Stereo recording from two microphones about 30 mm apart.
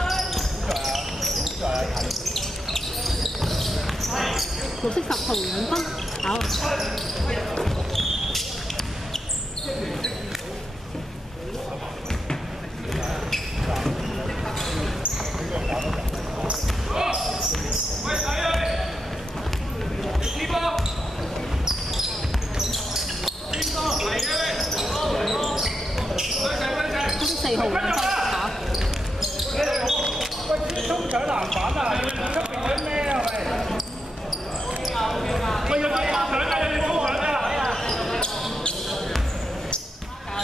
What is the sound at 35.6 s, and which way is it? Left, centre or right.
Basketball bounce, right.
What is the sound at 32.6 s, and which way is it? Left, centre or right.
Basketball bounce, right.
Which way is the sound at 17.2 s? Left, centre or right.
Centre.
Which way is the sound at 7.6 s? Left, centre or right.
Centre.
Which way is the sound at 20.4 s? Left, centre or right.
Centre.